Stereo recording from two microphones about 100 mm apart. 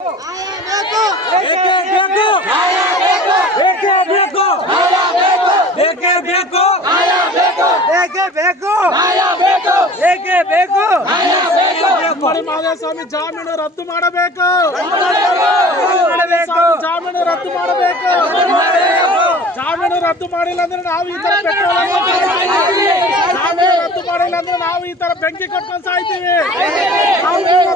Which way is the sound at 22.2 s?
20° right (ahead or behind).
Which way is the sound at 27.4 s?
55° right (ahead or behind).